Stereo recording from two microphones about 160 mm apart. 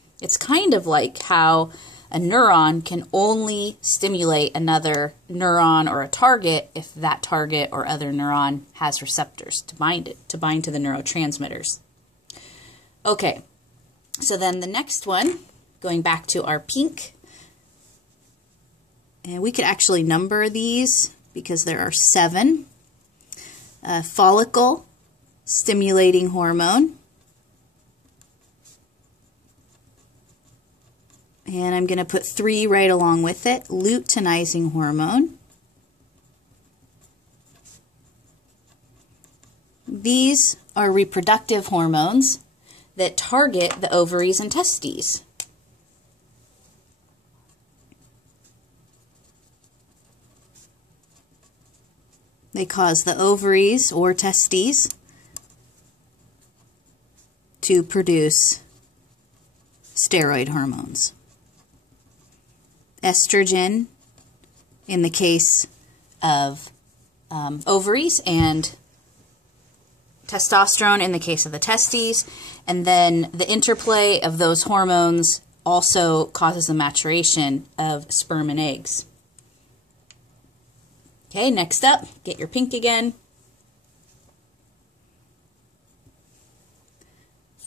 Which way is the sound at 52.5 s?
55° left (ahead or behind).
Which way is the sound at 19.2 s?
55° left (ahead or behind).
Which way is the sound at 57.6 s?
55° left (ahead or behind).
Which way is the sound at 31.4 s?
55° left (ahead or behind).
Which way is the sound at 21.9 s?
55° left (ahead or behind).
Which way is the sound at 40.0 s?
55° left (ahead or behind).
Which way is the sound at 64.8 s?
55° left (ahead or behind).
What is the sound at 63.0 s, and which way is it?
Speech, 55° left (ahead or behind).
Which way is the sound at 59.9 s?
55° left (ahead or behind).